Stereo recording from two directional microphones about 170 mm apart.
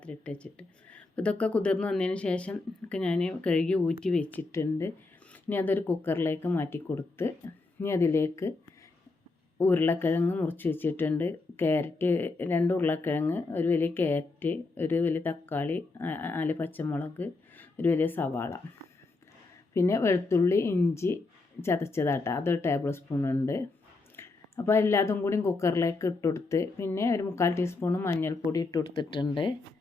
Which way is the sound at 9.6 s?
10° left (ahead or behind).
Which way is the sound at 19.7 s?
15° left (ahead or behind).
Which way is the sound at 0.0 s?
5° left (ahead or behind).